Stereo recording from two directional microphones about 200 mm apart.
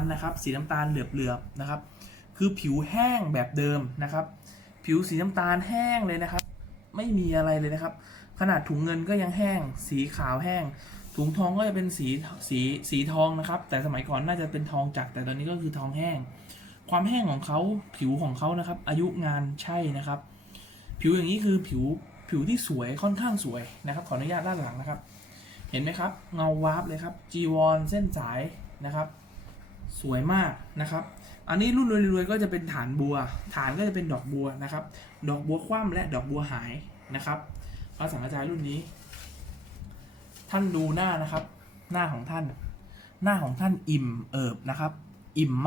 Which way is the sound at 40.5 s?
25° right (ahead or behind).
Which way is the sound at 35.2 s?
20° right (ahead or behind).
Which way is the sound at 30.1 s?
20° right (ahead or behind).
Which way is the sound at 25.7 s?
25° right (ahead or behind).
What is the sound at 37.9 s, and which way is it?
Speech, 25° right (ahead or behind).